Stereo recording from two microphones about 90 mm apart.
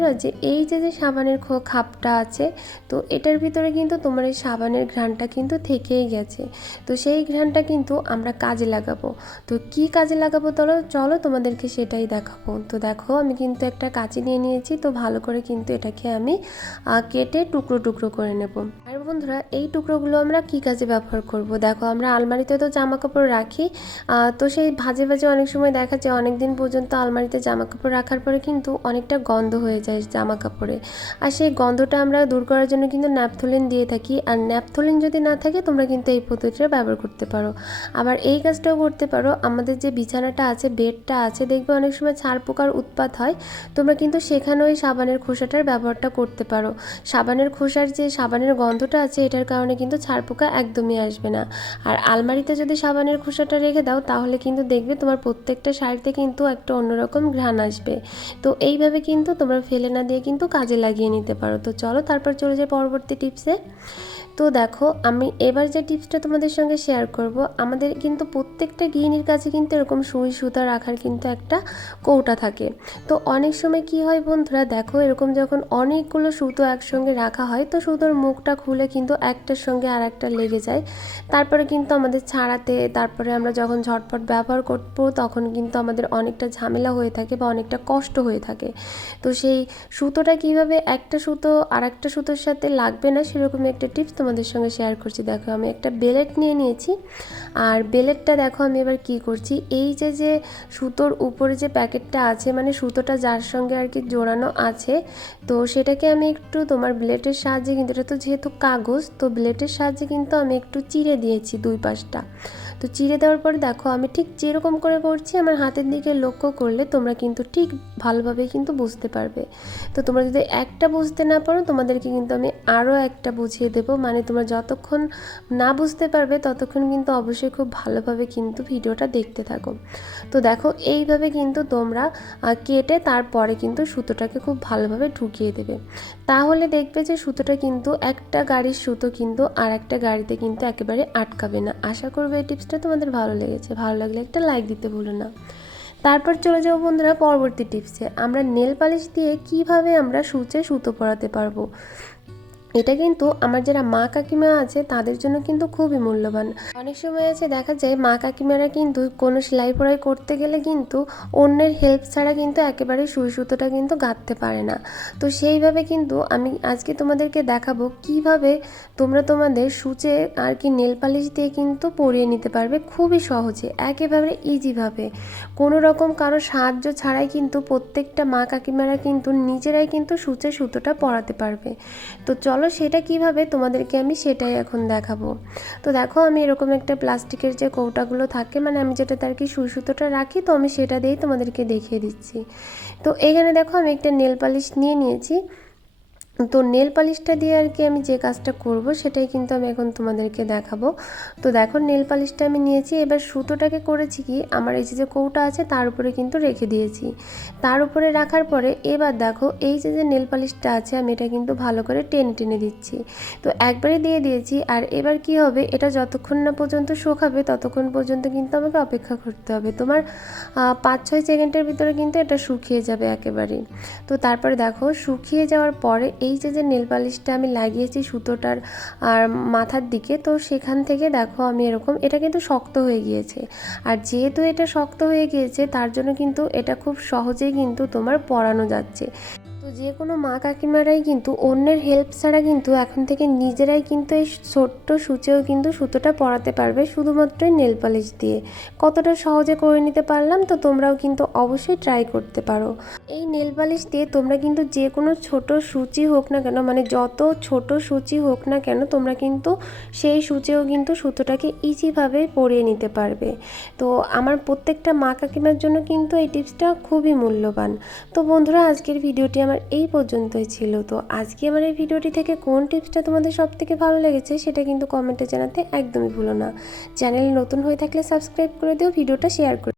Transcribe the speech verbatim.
যে এই যে যে সাবানের খাপটা আছে তো এটার ভিতরে কিন্তু তোমার এই সাবানের ঘ্রাণটা কিন্তু থেকেই গেছে। তো সেই ঘ্রাণটা কিন্তু আমরা কাজে লাগাবো। তো কি কাজে লাগাবো চলো চলো তোমাদেরকে সেটাই দেখাবো। তো দেখো আমি কিন্তু একটা কাঁচি নিয়ে নিয়েছি। তো ভালো করে কিন্তু এটাকে আমি কেটে টুকরো টুকরো করে নেব। আর বন্ধুরা এই টুকরোগুলো আমরা কি কাজে ব্যবহার করব? দেখো আমরা আলমারিতে তো জামা কাপড় রাখি, তো সেই ভাজে ভাজে অনেক সময় দেখা যায় অনেক দিন পর্যন্ত আলমারিতে জামা কাপড় রাখার পরে কিন্তু অনেকটা গন্ধ হয়ে যায় জামা কাপড়ে। আর সেই গন্ধটা আমরা দূর করার জন্য কিন্তু ন্যাপথলিন দিয়ে থাকি। আর ন্যাপথলিন যদি না থাকে তোমরা কিন্তু এই পদ্ধতিটা ব্যবহার করতে পারো। আবার এই কাজটাও করতে পারো, আমাদের যে বিছানাটা আছে বেডটা আছে দেখবে অনেক সময় ছাড় পোকার উৎপাত হয়, তোমরা কিন্তু সেখানেও এই সাবানের খোসাটার ব্যবহারটা করতে পারো। সাবানের খোসার যে সাবানের গন্ধটা আছে এটার কারণে কিন্তু ছাড় পোকা একদমই আসবে না। আর আলমারিতে যদি সাবানের খোসাটা রেখে দাও তাহলে কিন্তু দেখবে তোমার প্রত্যেকটা শাড়িতে কিন্তু একটা অন্যরকম ঘ্রাণ আসবে। তো এইভাবে কিন্তু তোমরা ফেলে না দিয়ে কিন্তু কাজে লাগিয়ে নিতে পারো। তো চলো তারপর চলে যাই পরবর্তী টিপসে। তো দেখো আমি এবার যে টিপসটা তোমাদের সঙ্গে শেয়ার করব, আমাদের কিন্তু প্রত্যেকটা গৃহিণীর কাছে কিন্তু এরকম সুই সুতা রাখার কিন্তু একটা কৌটা থাকে। তো অনেক সময় কি হয় বন্ধুরা, দেখো এরকম যখন অনেকগুলো সুতো একসঙ্গে রাখা হয় তো সুতোর মুখটা খুলে কিন্তু একটার সঙ্গে আর একটা লেগে যায়। তারপরে কিন্তু আমাদের ছাড়াতে তারপরে আমরা যখন ঝটপট ব্যবহার করব তখন কিন্তু আমাদের অনেকটা ঝামেলা হয়ে থাকে বা অনেকটা কষ্ট হয়ে থাকে। তো সেই সুতোটা কিভাবে একটা সুতো আর একটা সুতোর সাথে লাগবে না সেরকম একটা টিপস তোমাদের সঙ্গে শেয়ার করছি। দেখো আমি একটা বেলেট নিয়ে নিয়েছি। আর বেলেটটা দেখো আমি এবার কি করছি, এই যে যে সুতোর উপরে যে প্যাকেটটা আছে মানে সুতোটা যার সঙ্গে আর কি জোড়ানো আছে তো সেটাকে আমি একটু তোমার ব্লেডের সাহায্যে কিন্তু এটা তো যেহেতু কাগজ তো ব্লেডের সাহায্যে কিন্তু আমি একটু চিরে দিয়েছি দুই পাশটা। তো চিরে দেওয়ার পরে দেখো আমি ঠিক যেরকম করে করছি আমার হাতের দিকে লক্ষ্য করলে তোমরা কিন্তু ঠিক ভালোভাবে কিন্তু বুঝতে পারবে। তো তোমরা যদি একটা বুঝতে না পারো তোমাদেরকে কিন্তু আমি আরও একটা বুঝিয়ে দেবো, মানে তোমরা যতক্ষণ না বুঝতে পারবে ততক্ষণ কিন্তু অবশ্যই খুব ভালোভাবে কিন্তু ভিডিওটা দেখতে থাকো। তো দেখো এইভাবে কিন্তু তোমরা কেটে তারপরে কিন্তু সুতোটাকে খুব ভালোভাবে ঢুকিয়ে দেবে। তাহলে দেখবে যে সুতোটা কিন্তু একটা গাড়ির সুতো কিন্তু আর একটা গাড়িতে কিন্তু একেবারে আটকাবে না। আশা করবো এই টিপসটা তোমাদের ভালো লেগেছে। ভালো লাগলে একটা লাইক দিতে ভুলো না। তারপর চলে যাবো বন্ধুরা পরবর্তী টিপসে। আমরা নেল পালিশ দিয়ে কিভাবে আমরা সূচে সুতো পরাতে পারবো। এটা কিন্তু আমার যারা মা কাকিমা আছে তাদের জন্য কিন্তু খুবই মূল্যবান। অনেক সময় আছে দেখা যায় মা কাকিমারা কিন্তু কোনো সেলাই পড়াই করতে গেলে কিন্তু অন্যের হেল্প ছাড়া কিন্তু একেবারে সুই সুতোটা কিন্তু গাঁথতে পারে না। তো সেইভাবে কিন্তু আমি আজকে তোমাদেরকে দেখাবো কিভাবে তোমরা তোমাদের সূচে আর কি নেল পালিশ দিয়ে কিন্তু পরিয়ে নিতে পারবে খুবই সহজে, একেবারে ইজিভাবে, কোনো রকম কারো সাহায্য ছাড়াই কিন্তু প্রত্যেকটা মা কাকিমারা কিন্তু নিজেরাই কিন্তু সূচে সুতোটা পরাতে পারবে। তো চলো সেটা কিভাবে তোমাদেরকে আমি সেটাই এখন দেখাবো। তো দেখো আমি এরকম একটা প্লাস্টিকের যে কৌটাগুলো থাকে মানে আমি যেটাতে আর কি সুই সুতোটা রাখি তো আমি সেটা দিয়েই তোমাদেরকে দেখিয়ে দিচ্ছি। তো এখানে দেখো আমি একটা নেল পালিশ নিয়ে নিয়েছি। তো নেল পালিশটা দিয়ে আর কি আমি যে কাজটা করব সেটাই কিন্তু আমি এখন তোমাদেরকে দেখাবো। তো দেখো নেল পালিশটা আমি নিয়েছি। এবার সুতোটাকে করেছি কি আমার এই যে কৌটা আছে তার উপরে কিন্তু রেখে দিয়েছি। তার উপরে রাখার পরে এবার দেখো এই যে যে নেল পালিশটা আছে আমি এটা কিন্তু ভালো করে টেনে টেনে দিচ্ছি। তো একবারে দিয়ে দিয়েছি। আর এবার কি হবে, এটা যতক্ষণ না পর্যন্ত শুকাবে ততক্ষণ পর্যন্ত কিন্তু আমাকে অপেক্ষা করতে হবে। তোমার পাঁচ ছয় সেকেন্ডের ভিতরে কিন্তু এটা শুকিয়ে যাবে একেবারে। তো তারপরে দেখো শুকিয়ে যাওয়ার পরে এই যে যে নেল পালিশটা আমি লাগিয়েছি সুতোটার আর মাথার দিকে তো সেখান থেকে দেখো আমি এরকম এটা কিন্তু শক্ত হয়ে গিয়েছে। আর যেহেতু এটা শক্ত হয়ে গিয়েছে তার জন্য কিন্তু এটা খুব সহজেই কিন্তু তোমার পরানো যাচ্ছে। তো যে কোনো মা কাকিমারাই কিন্তু অন্যের হেল্প ছাড়া কিন্তু এখন থেকে নিজেরাই কিন্তু এই ছোট্ট সূচেও কিন্তু সুতোটা পরাতে পারবে শুধুমাত্র নেল পালিশ দিয়ে। কতটা সহজে করে নিতে পারলাম তো তোমরাও কিন্তু অবশ্যই ট্রাই করতে পারো। এই নেল পালিশ দিয়ে তোমরা কিন্তু যে কোনো ছোট সূচি হোক না কেন, মানে যত ছোট সূচি হোক না কেন তোমরা কিন্তু সেই সূচেও কিন্তু সুতোটাকে ইজিভাবে পরিয়ে নিতে পারবে। তো আমার প্রত্যেকটা মা কাকিমার জন্য কিন্তু এই টিপসটা খুবই মূল্যবান। তো বন্ধুরা আজকের ভিডিওটি আমার এই পর্যন্তই ছিল। তো আজকে আমার এই ভিডিওটি থেকে কোন টিপসটা তোমাদের সব থেকে ভালো লেগেছে সেটা কিন্তু কমেন্টে জানাতে একদমই ভুলো না। চ্যানেলে নতুন হয়ে থাকলে সাবস্ক্রাইব করে দিও, ভিডিওটা শেয়ার করে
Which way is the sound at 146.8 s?
35° left (ahead or behind).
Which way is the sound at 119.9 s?
40° left (ahead or behind).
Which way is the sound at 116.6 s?
45° left (ahead or behind).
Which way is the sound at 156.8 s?
65° left (ahead or behind).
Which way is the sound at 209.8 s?
35° left (ahead or behind).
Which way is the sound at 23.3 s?
55° left (ahead or behind).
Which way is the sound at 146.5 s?
25° left (ahead or behind).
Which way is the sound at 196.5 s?
35° left (ahead or behind).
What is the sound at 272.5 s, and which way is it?
A woman's voice, 35° left (ahead or behind).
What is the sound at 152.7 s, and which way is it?
A woman's voice, 50° left (ahead or behind).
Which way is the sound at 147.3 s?
35° left (ahead or behind).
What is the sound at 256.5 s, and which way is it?
A woman's voice, 25° left (ahead or behind).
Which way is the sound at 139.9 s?
55° left (ahead or behind).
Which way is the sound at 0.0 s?
45° left (ahead or behind).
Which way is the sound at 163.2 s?
35° left (ahead or behind).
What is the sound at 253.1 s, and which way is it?
Speech, 60° left (ahead or behind).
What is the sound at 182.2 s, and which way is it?
A woman's voice, 20° left (ahead or behind).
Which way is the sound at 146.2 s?
35° left (ahead or behind).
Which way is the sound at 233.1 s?
40° left (ahead or behind).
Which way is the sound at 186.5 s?
30° left (ahead or behind).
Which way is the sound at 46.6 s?
50° left (ahead or behind).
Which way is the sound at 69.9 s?
40° left (ahead or behind).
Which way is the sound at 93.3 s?
40° left (ahead or behind).